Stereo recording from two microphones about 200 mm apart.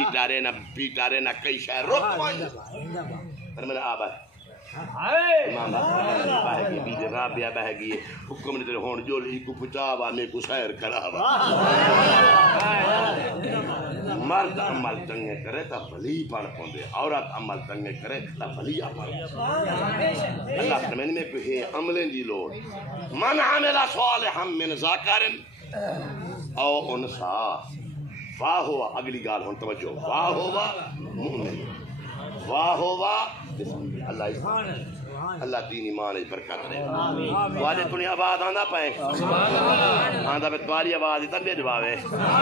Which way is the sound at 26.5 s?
15° left (ahead or behind).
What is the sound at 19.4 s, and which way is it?
A man's voice, 50° left (ahead or behind).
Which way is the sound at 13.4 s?
50° left (ahead or behind).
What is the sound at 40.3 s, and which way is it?
A man's voice, 10° left (ahead or behind).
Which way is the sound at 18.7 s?
15° left (ahead or behind).